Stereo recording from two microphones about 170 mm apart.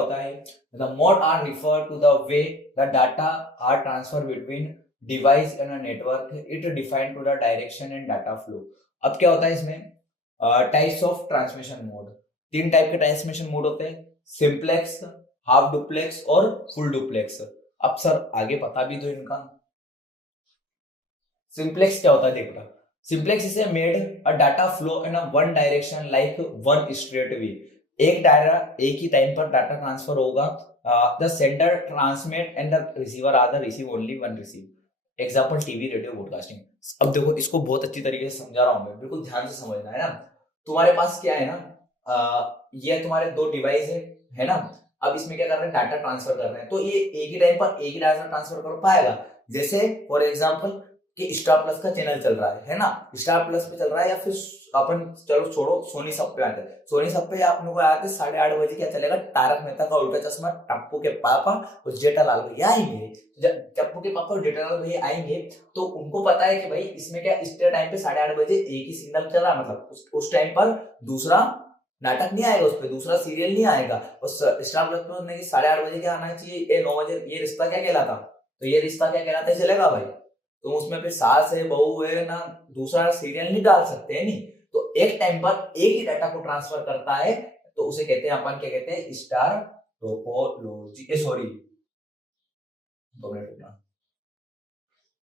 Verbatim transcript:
होता है, the mode are referred to the way the data are transferred between device and a network. It defined to the direction and data flow. अब क्या होता है इसमें types of transmission mode, तीन type के transmission mode होते हैं, simplex, half duplex और फुल डुप्लेक्स. अब सर आगे पता भी तो इनका. सिंप्लेक्स क्या होता है देखना. Simplex is made a data flow in a one direction like one straight way. एक डाटा एक ही टाइम पर डाटा ट्रांसफर होगा. The sender transmit and the receiver are the receive only one receive. Example TV, radio, broadcasting. अब देखो इसको बहुत अच्छी तरीके से समझा रहा हूं मैं, बिल्कुल ध्यान से समझना है ना. तुम्हारे पास क्या है ना, आ, ये तुम्हारे दो डिवाइस है है ना. अब इसमें क्या कर रहे हैं, डाटा ट्रांसफर कर रहे हैं. तो ये एक ही टाइम पर एक ही डाटा ट्रांसफर कर पाएगा. जैसे फॉर एग्जांपल कि स्टार प्लस का चैनल चल रहा है है ना, स्टार प्लस पे चल रहा है, या फिर अपन चलो छोड़ो सोनी सब पे आते हैं. सोनी सब पे आप लोगों को आते साढ़े आठ बजे क्या चलेगा, तारक मेहता का उल्टा चश्मा, टप्पू के पापा और जेठालाल भैया आएंगे. जब टप्पू के पापा और जेठालाल भैया आएंगे तो उनको पता है कि भाई इसमें क्या इस टाइम पे साढ़े आठ बजे एक ही सिग्नल चल रहा है, मतलब उस, उस टाइम पर दूसरा नाटक नहीं आएगा, उस पर दूसरा सीरियल नहीं आएगा. और स्टार प्लस पे की साढ़े आठ बजे क्या आना चाहिए, ये नौ बजे. ये रिश्ता क्या कहलाता, तो ये रिश्ता क्या कहलाता है चलेगा भाई. तो उसमें फिर सास है, बहू है ना, दूसरा सीरियल नहीं डाल सकते हैं नहीं. तो एक टाइम पर एक ही डाटा को ट्रांसफर करता है तो उसे कहते हैं अपन क्या कहते हैं, स्टार टोपोलॉजी. सॉरी दो मिनट रुकना.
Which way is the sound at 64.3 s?
10° left (ahead or behind).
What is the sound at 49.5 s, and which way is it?
Speech, 15° left (ahead or behind).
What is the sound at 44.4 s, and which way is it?
Speech, 10° left (ahead or behind).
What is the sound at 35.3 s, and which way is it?
Speech, 45° left (ahead or behind).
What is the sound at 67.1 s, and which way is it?
Speech, 5° left (ahead or behind).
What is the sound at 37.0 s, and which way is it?
Speech, 50° left (ahead or behind).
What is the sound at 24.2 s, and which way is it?
Speech, 40° left (ahead or behind).